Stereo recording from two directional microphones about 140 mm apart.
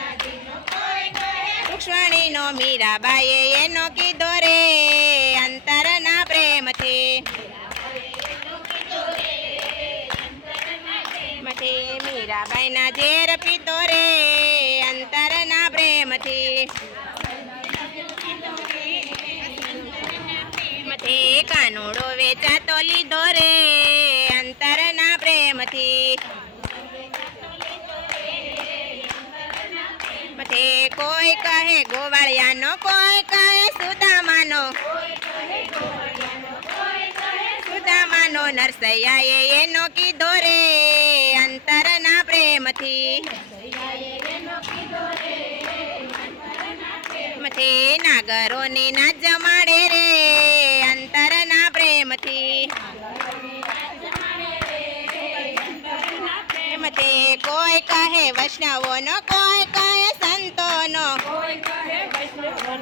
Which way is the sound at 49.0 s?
25° right (ahead or behind).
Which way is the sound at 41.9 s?
20° right (ahead or behind).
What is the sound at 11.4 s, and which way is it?
Clapping, 25° right (ahead or behind).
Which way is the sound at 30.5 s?
15° right (ahead or behind).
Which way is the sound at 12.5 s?
20° right (ahead or behind).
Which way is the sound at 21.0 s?
10° right (ahead or behind).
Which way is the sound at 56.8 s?
20° right (ahead or behind).